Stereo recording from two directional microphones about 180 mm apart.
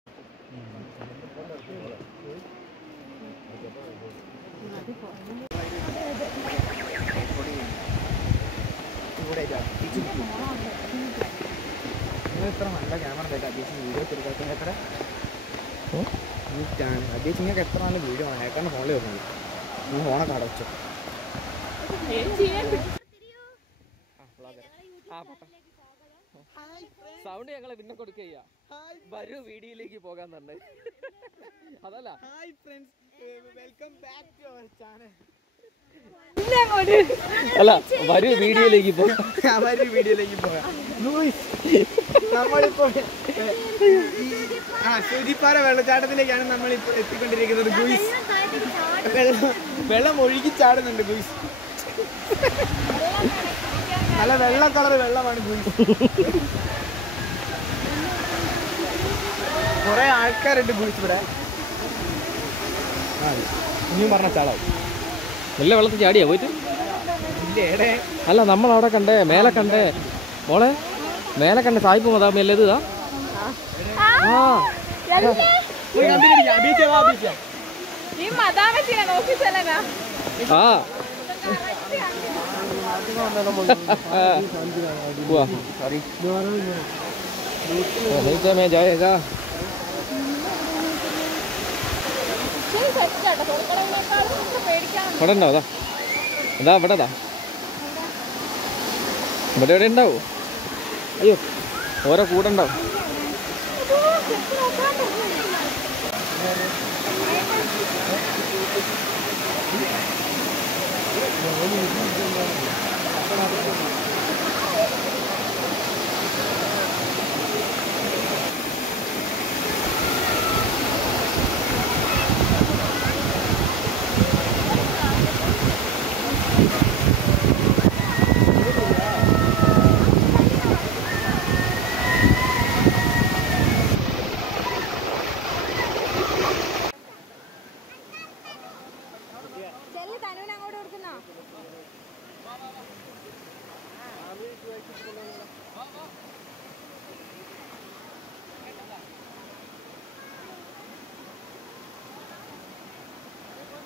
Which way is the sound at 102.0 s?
25° left (ahead or behind).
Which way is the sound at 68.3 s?
35° left (ahead or behind).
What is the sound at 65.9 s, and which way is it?
Speech, 35° left (ahead or behind).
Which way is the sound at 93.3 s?
20° right (ahead or behind).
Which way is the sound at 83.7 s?
30° left (ahead or behind).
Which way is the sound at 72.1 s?
35° left (ahead or behind).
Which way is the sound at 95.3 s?
35° left (ahead or behind).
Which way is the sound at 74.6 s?
15° right (ahead or behind).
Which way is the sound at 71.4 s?
20° left (ahead or behind).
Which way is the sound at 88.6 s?
30° left (ahead or behind).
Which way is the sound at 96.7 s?
40° left (ahead or behind).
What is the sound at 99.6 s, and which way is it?
Speech, 35° left (ahead or behind).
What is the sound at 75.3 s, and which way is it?
Speech, 25° right (ahead or behind).